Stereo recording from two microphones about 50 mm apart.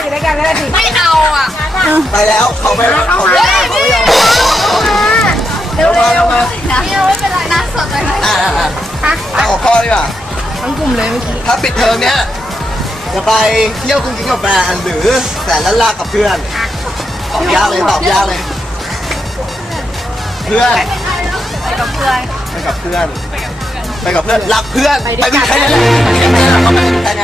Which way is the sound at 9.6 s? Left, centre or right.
Centre.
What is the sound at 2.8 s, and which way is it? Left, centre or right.
Speech, left.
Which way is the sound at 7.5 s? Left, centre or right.
Centre.